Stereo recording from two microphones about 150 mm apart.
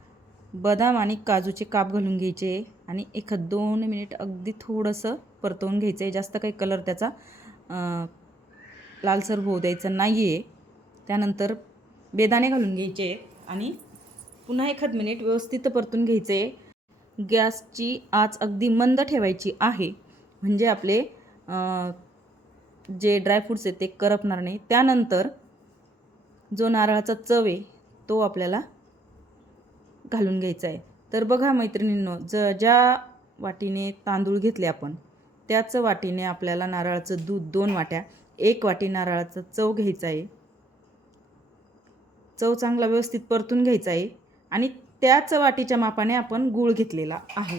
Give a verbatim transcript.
बदाम आणि काजूचे काप घालून घ्यायचे आणि एक दोन मिनिट अगदी थोडंसं परतवून घ्यायचं आहे. जास्त काही कलर त्याचा लालसर होऊ द्यायचं नाही आहे. त्यानंतर बेदाणे घालून घ्यायचे आणि पुन्हा एखाद मिनिट व्यवस्थित परतून घ्यायचे. गॅसची आच अगदी मंद ठेवायची आहे म्हणजे आपले जे ड्रायफ्रूट्स आहेत ते करपणार नाही. त्यानंतर जो नारळाचा चव आहे तो आपल्याला घालून घ्यायचा आहे. तर बघा मैत्रिणींनो, ज ज्या वाटीने तांदूळ घेतले आपण त्याच वाटीने आपल्याला नारळाचं दूध दोन वाट्या, एक वाटी नारळाचा चव घ्यायचा आहे. चव चांगला व्यवस्थित परतून घ्यायचा आहे आणि त्याच वाटीच्या मापाने आपण गूळ घेतलेला आहे.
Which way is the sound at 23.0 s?
20° right (ahead or behind).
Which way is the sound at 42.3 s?
20° right (ahead or behind).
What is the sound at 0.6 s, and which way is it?
A woman's voice, 20° right (ahead or behind).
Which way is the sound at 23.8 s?
20° right (ahead or behind).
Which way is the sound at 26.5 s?
20° right (ahead or behind).